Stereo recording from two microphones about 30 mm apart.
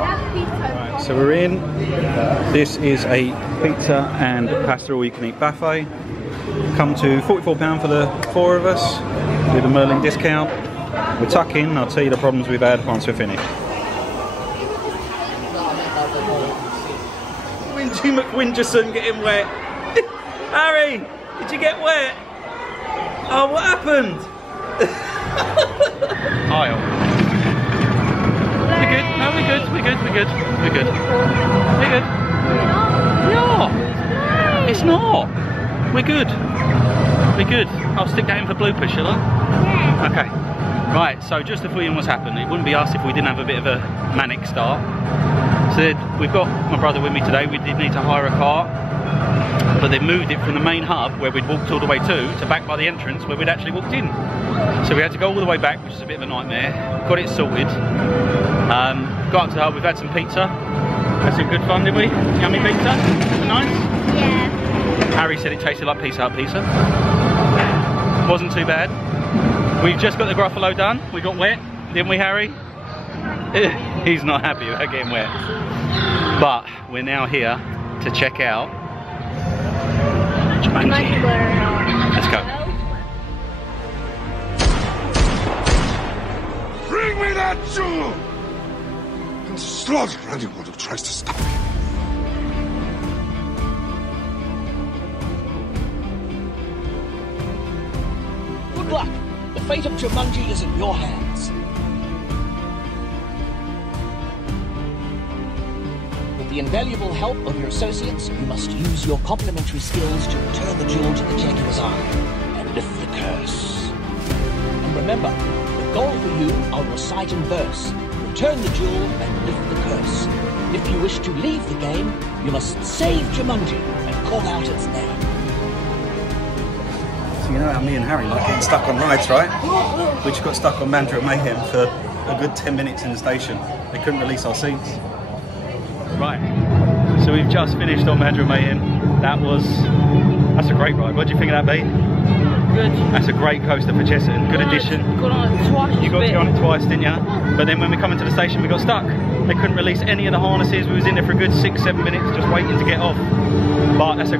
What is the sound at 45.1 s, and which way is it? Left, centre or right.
Vehicle, right.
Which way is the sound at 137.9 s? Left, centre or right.
Centre.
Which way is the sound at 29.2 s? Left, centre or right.
Centre.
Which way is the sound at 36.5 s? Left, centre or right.
Right.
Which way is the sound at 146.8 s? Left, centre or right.
Centre.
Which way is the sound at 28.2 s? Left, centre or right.
Left.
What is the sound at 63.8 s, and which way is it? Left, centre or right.
Vehicle, left.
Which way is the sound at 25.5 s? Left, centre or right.
Centre.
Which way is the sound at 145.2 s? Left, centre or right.
Centre.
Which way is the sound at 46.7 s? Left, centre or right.
Centre.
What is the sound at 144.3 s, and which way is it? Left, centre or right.
Speech, centre.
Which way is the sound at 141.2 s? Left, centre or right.
Centre.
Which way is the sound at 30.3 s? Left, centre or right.
Right.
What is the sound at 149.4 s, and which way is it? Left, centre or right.
Speech, centre.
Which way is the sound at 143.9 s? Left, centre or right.
Left.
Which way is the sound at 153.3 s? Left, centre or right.
Left.